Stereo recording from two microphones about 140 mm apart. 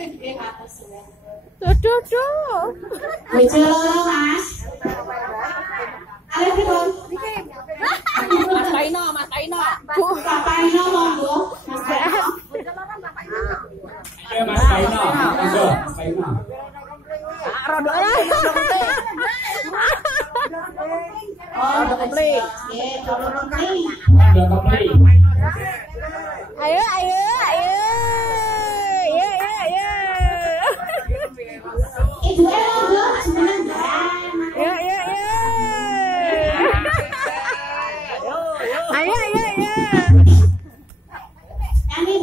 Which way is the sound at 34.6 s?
15° left (ahead or behind).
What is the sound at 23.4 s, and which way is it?
Speech, 10° left (ahead or behind).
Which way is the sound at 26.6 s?
15° left (ahead or behind).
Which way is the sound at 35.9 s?
10° left (ahead or behind).